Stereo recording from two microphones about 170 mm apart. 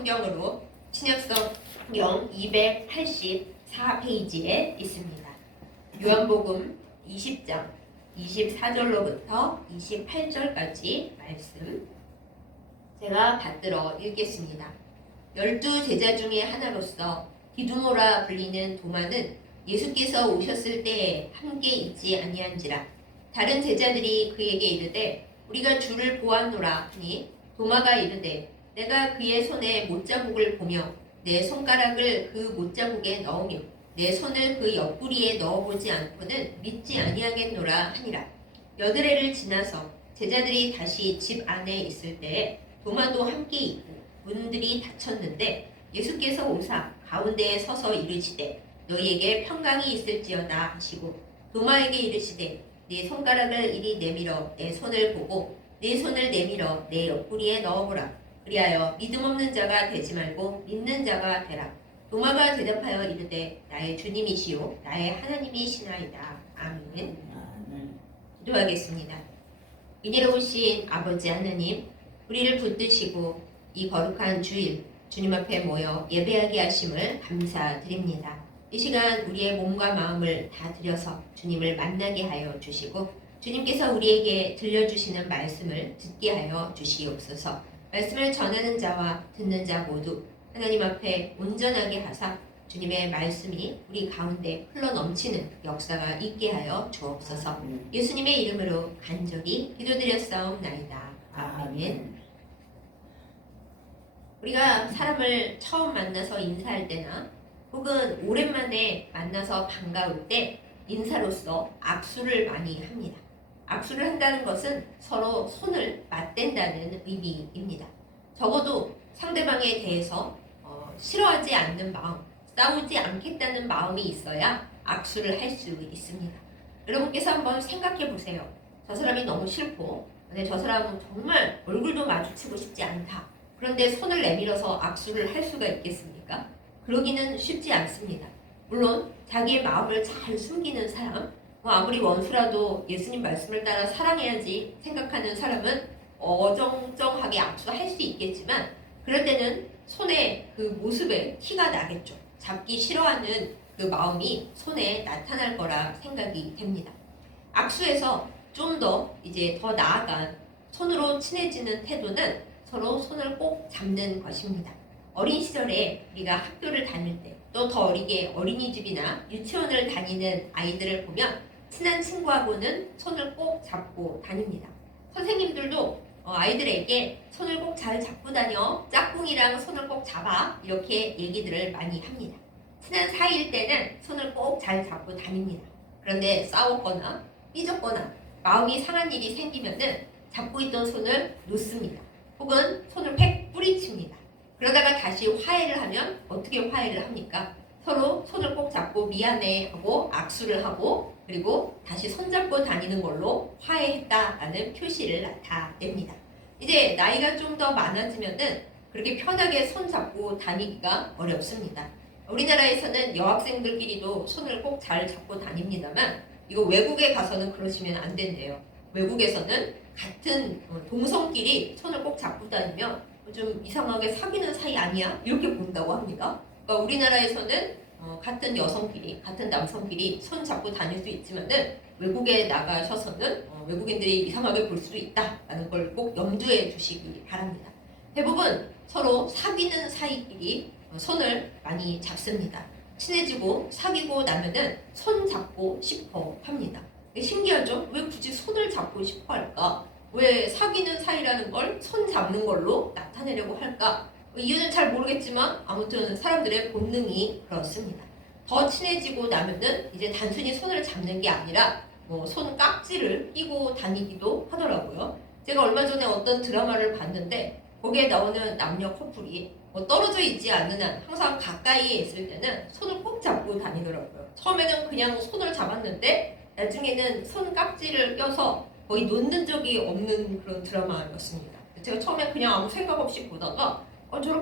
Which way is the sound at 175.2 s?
50° right (ahead or behind).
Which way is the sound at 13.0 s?
45° right (ahead or behind).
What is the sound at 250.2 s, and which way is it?
A woman's voice, 45° right (ahead or behind).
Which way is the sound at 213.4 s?
45° right (ahead or behind).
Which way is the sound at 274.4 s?
50° right (ahead or behind).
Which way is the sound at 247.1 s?
45° right (ahead or behind).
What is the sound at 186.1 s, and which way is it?
A woman's voice, 45° right (ahead or behind).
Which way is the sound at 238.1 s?
45° right (ahead or behind).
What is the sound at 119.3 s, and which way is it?
A woman's voice, 45° right (ahead or behind).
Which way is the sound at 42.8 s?
45° right (ahead or behind).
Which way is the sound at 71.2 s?
45° right (ahead or behind).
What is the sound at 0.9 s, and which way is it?
A woman's voice, 45° right (ahead or behind).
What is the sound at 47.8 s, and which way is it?
A woman's voice, 45° right (ahead or behind).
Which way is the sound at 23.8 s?
45° right (ahead or behind).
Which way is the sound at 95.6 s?
45° right (ahead or behind).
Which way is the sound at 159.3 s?
45° right (ahead or behind).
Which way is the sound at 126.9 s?
45° right (ahead or behind).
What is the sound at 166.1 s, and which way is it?
A woman's voice, 45° right (ahead or behind).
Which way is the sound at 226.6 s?
45° right (ahead or behind).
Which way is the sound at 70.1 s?
45° right (ahead or behind).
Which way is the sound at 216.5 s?
45° right (ahead or behind).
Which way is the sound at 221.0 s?
45° right (ahead or behind).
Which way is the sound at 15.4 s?
50° right (ahead or behind).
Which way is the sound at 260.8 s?
45° right (ahead or behind).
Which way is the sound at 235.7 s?
45° right (ahead or behind).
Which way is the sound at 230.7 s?
45° right (ahead or behind).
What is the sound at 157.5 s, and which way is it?
A woman's voice, 45° right (ahead or behind).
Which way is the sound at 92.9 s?
45° right (ahead or behind).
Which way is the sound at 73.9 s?
45° right (ahead or behind).